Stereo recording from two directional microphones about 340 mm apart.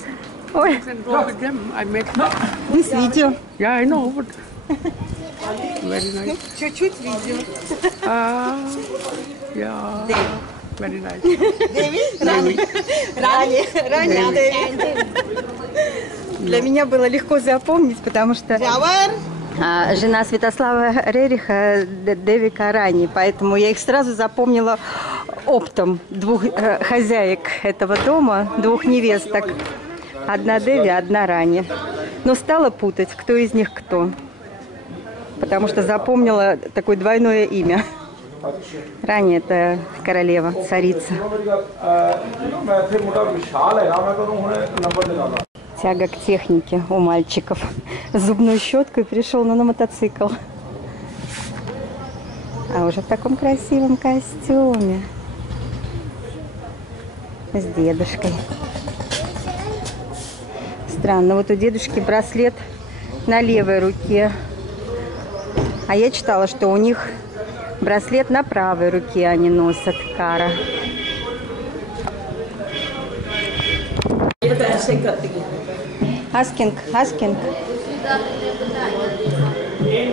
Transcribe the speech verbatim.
Oh. I can go with them. I met no. This video. Yeah, I know, but very nice. Чуть-чуть video. Ah, yeah. Very nice. Devi? Rani. Rani. Rani. Для меня было легко запомнить, потому что а, жена Святослава Рериха Девика Рани, поэтому я их сразу запомнила оптом, двух э, хозяек этого дома, двух невесток. Одна Деви, одна Рани. Но стала путать, кто из них кто. Потому что запомнила такое двойное имя. Рани – это королева, царица. Тяга к технике у мальчиков. С зубной щеткой пришел на мотоцикл. А уже в таком красивом костюме. С дедушкой. Странно, вот у дедушки браслет на левой руке. А я читала, что у них браслет на правой руке они носят, Кара. Asking, asking.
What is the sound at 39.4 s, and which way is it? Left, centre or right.
Speech, centre.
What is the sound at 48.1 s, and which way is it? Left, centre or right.
Speech, centre.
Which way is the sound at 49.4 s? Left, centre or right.
Centre.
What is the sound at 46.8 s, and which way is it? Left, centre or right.
Speech, centre.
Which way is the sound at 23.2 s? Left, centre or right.
Centre.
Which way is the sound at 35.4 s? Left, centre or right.
Centre.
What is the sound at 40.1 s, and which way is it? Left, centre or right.
Speech, centre.